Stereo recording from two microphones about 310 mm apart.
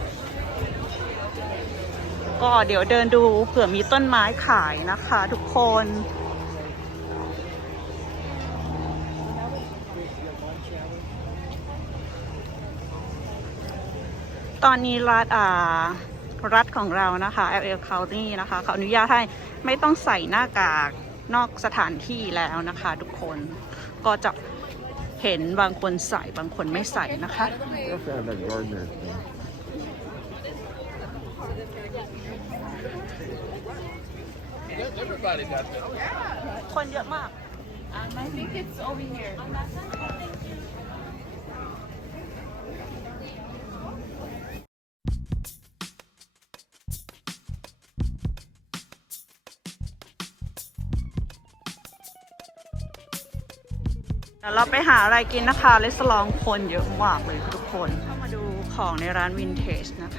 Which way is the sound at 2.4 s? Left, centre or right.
Centre.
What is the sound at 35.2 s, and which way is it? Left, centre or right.
Speech, left.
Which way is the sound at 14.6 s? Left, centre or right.
Centre.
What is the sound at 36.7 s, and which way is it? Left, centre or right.
Speech, centre.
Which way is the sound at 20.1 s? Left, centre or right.
Centre.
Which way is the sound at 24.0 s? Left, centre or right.
Centre.